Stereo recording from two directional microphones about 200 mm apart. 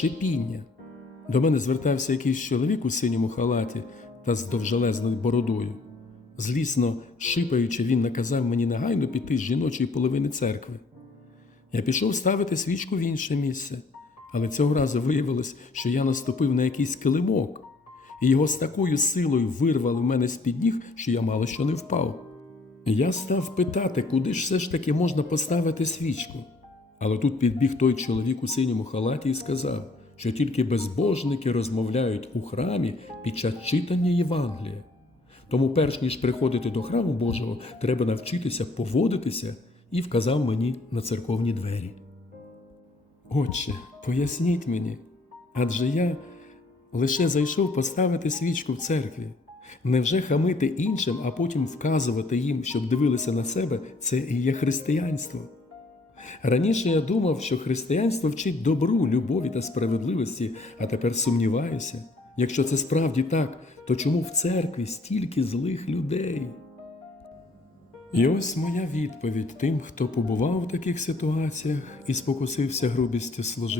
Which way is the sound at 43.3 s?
35° left (ahead or behind).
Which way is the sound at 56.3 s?
35° left (ahead or behind).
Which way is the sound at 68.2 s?
35° left (ahead or behind).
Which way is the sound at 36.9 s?
30° left (ahead or behind).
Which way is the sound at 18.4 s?
40° left (ahead or behind).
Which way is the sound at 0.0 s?
40° left (ahead or behind).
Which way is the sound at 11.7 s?
40° left (ahead or behind).